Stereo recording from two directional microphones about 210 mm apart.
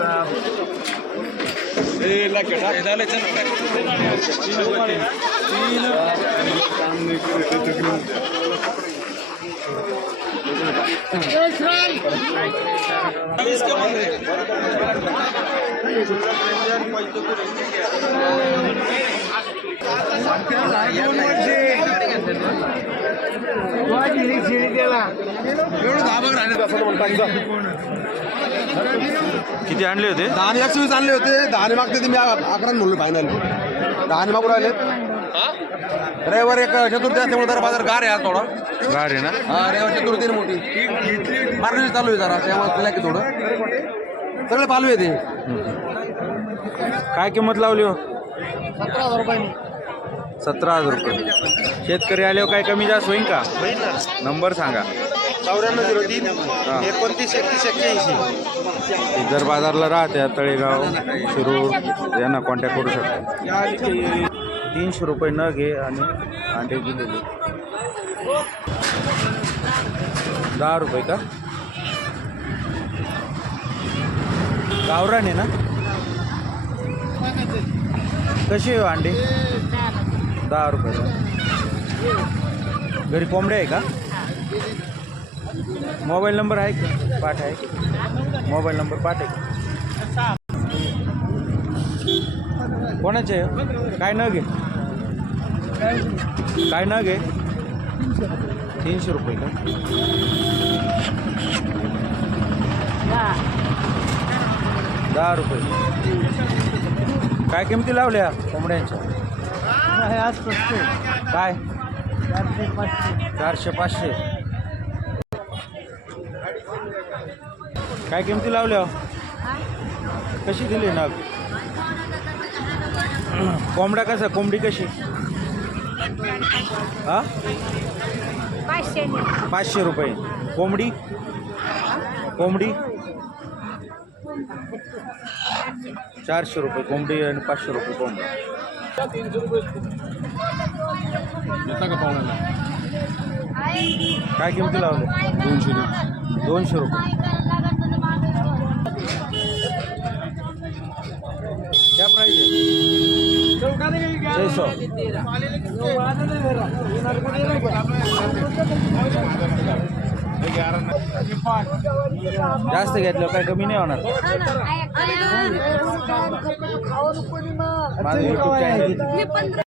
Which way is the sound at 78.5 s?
10° right (ahead or behind).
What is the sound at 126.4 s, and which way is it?
Vehicle, 35° right (ahead or behind).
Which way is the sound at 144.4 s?
10° right (ahead or behind).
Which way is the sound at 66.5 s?
55° right (ahead or behind).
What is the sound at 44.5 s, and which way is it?
Speech, 20° left (ahead or behind).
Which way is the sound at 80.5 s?
10° right (ahead or behind).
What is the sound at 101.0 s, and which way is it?
Vehicle, 5° right (ahead or behind).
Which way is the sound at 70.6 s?
10° right (ahead or behind).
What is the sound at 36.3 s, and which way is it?
A man's voice, 10° left (ahead or behind).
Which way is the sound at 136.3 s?
10° right (ahead or behind).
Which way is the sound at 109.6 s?
45° right (ahead or behind).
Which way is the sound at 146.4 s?
10° right (ahead or behind).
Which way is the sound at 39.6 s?
25° right (ahead or behind).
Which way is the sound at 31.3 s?
30° left (ahead or behind).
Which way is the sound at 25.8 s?
60° right (ahead or behind).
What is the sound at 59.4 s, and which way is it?
A man's voice, centre (ahead or behind).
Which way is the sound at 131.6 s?
35° right (ahead or behind).